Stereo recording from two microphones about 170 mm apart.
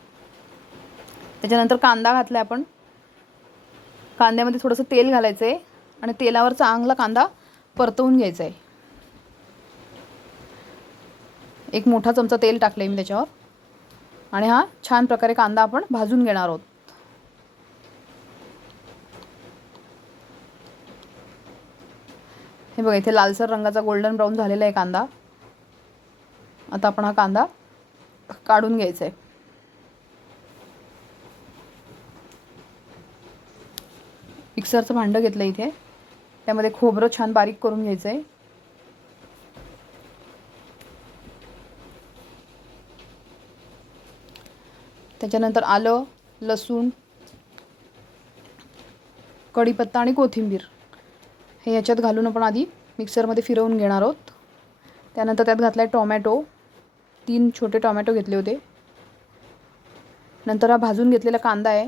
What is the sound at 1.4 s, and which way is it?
Speech, 15° right (ahead or behind).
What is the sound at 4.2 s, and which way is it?
Speech, 10° right (ahead or behind).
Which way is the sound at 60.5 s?
5° right (ahead or behind).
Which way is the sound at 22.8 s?
10° right (ahead or behind).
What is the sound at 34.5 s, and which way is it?
Speech, 10° right (ahead or behind).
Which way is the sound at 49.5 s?
5° right (ahead or behind).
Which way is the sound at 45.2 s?
5° right (ahead or behind).